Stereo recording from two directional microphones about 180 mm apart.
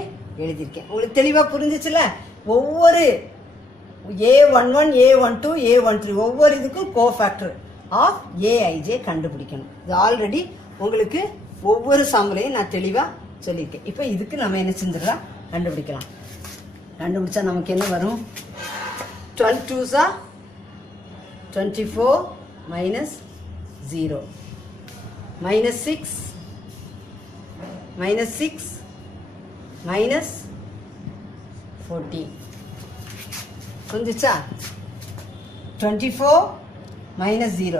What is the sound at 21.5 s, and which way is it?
A woman's voice, 5° right (ahead or behind).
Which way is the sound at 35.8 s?
15° left (ahead or behind).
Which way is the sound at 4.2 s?
15° left (ahead or behind).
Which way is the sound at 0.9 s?
20° left (ahead or behind).